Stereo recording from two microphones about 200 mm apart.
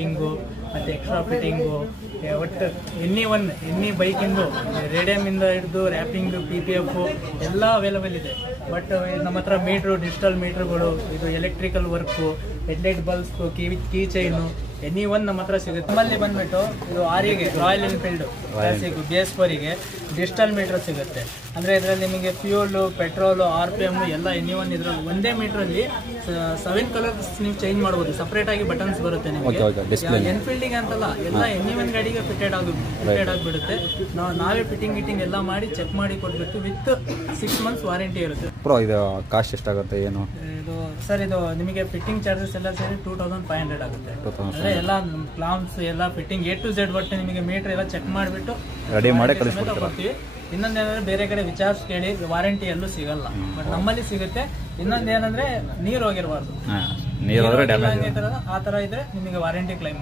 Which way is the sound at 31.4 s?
Centre (ahead or behind).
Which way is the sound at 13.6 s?
5° left (ahead or behind).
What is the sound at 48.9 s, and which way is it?
A man's voice, 15° right (ahead or behind).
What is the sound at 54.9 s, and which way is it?
Speech, 10° left (ahead or behind).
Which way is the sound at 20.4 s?
Centre (ahead or behind).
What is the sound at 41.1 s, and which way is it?
Speech, centre (ahead or behind).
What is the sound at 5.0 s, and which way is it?
A man's voice, 10° left (ahead or behind).